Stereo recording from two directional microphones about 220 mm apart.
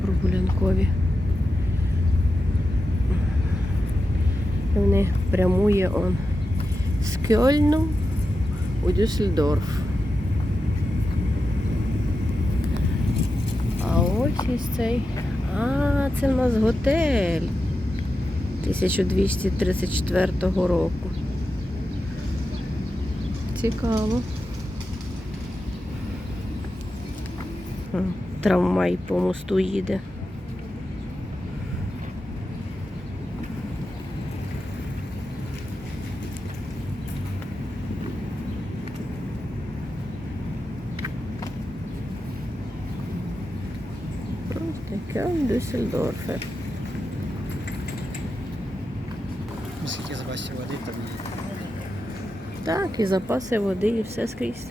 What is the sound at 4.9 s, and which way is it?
Speech, 10° right (ahead or behind).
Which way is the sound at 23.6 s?
15° right (ahead or behind).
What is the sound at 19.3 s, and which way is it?
Speech, 5° left (ahead or behind).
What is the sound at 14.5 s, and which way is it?
Speech, 5° right (ahead or behind).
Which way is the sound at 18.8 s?
10° right (ahead or behind).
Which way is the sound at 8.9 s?
20° right (ahead or behind).